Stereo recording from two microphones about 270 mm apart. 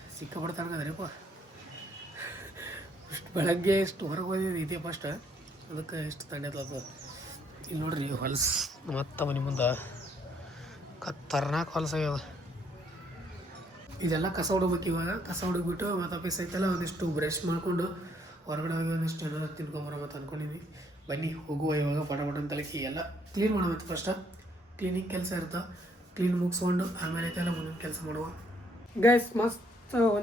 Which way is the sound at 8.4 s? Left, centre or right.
Centre.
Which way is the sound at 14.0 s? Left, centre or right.
Centre.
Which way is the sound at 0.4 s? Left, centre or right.
Centre.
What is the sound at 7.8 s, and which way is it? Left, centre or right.
Speech, centre.